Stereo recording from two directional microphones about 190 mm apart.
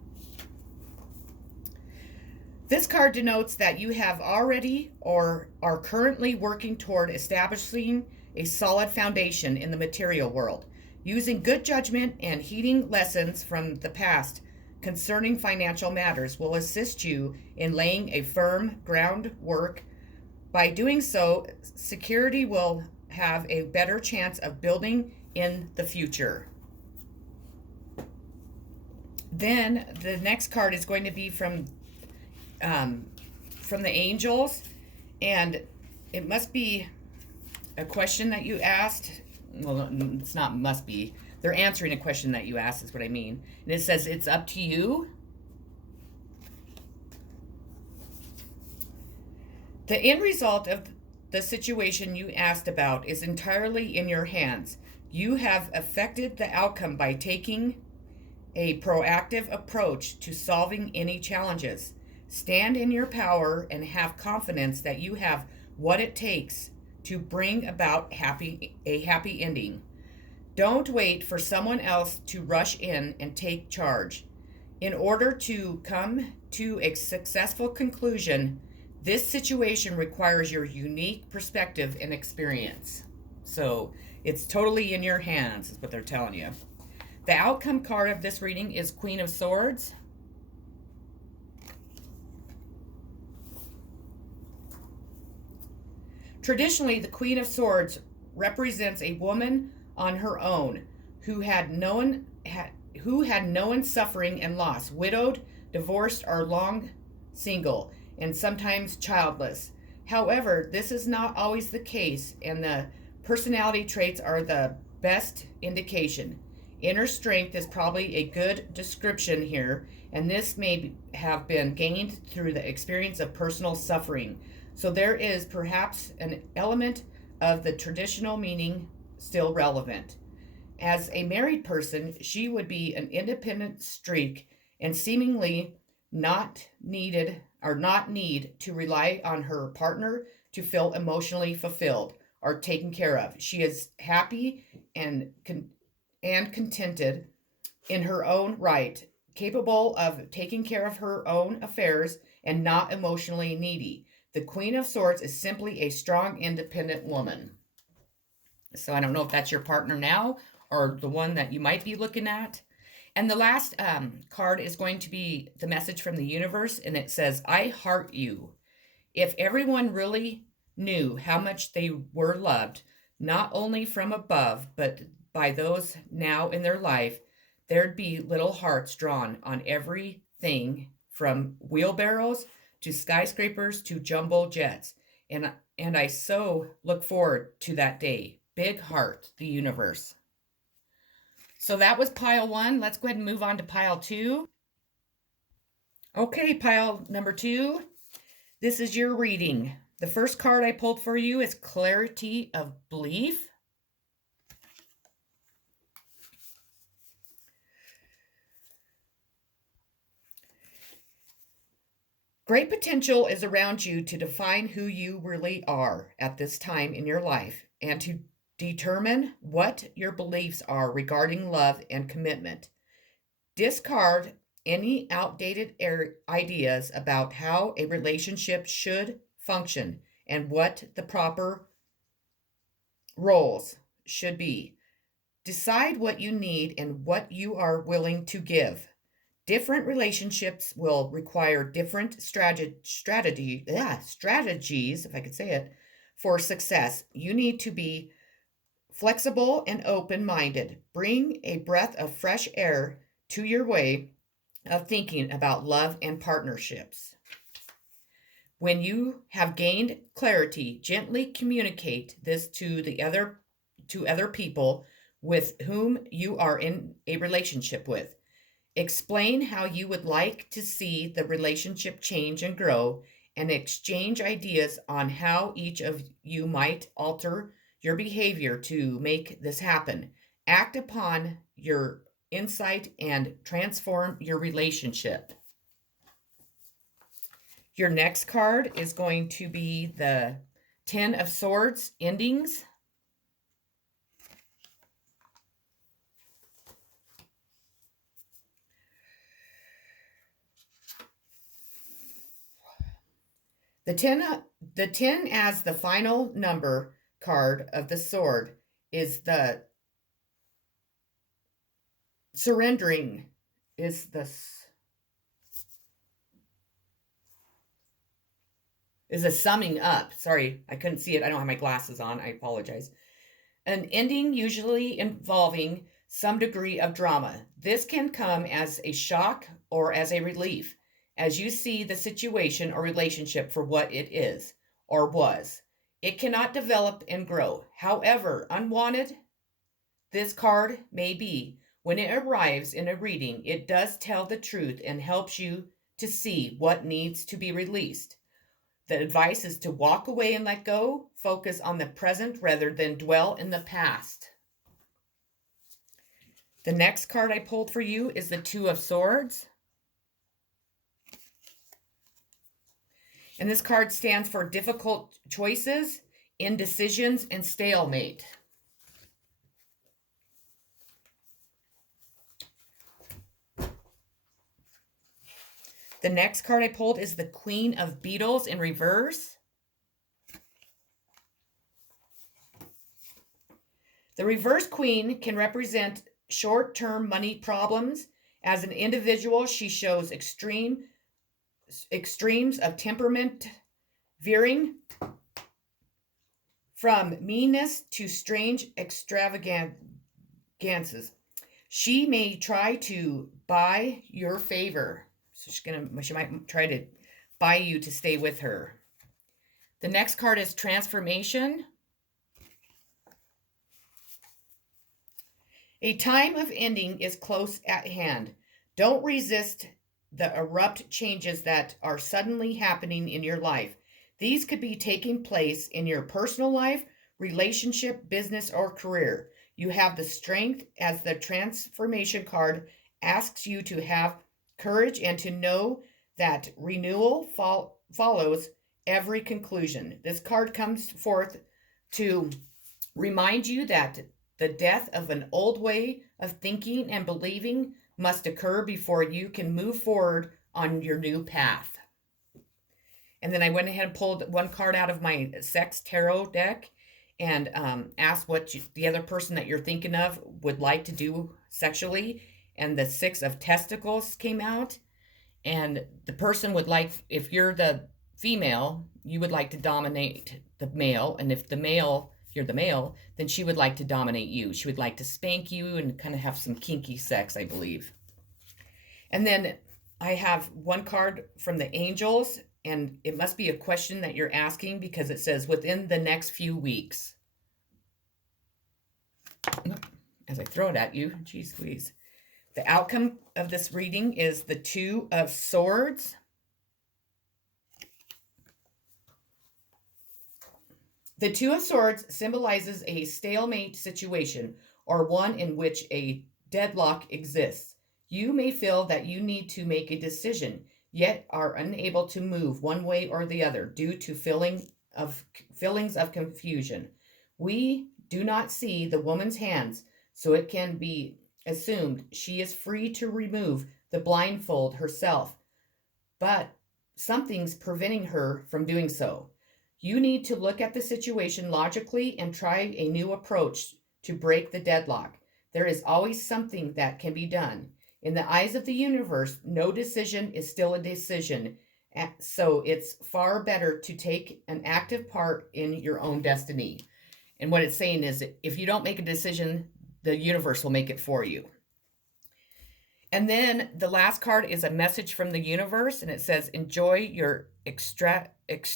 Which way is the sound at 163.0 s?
40° left (ahead or behind).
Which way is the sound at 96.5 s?
40° left (ahead or behind).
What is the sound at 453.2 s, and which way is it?
Speech, 40° left (ahead or behind).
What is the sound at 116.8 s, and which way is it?
Speech, 40° left (ahead or behind).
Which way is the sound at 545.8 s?
45° left (ahead or behind).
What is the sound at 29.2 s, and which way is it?
A woman's voice, 40° left (ahead or behind).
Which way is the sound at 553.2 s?
40° left (ahead or behind).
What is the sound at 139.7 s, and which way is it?
Speech, 40° left (ahead or behind).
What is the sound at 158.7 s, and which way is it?
Speech, 40° left (ahead or behind).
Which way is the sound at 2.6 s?
40° left (ahead or behind).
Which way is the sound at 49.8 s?
40° left (ahead or behind).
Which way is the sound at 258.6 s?
40° left (ahead or behind).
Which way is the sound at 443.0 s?
45° left (ahead or behind).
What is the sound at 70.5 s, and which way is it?
Speech, 40° left (ahead or behind).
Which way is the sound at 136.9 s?
40° left (ahead or behind).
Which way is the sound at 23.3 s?
40° left (ahead or behind).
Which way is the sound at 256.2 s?
40° left (ahead or behind).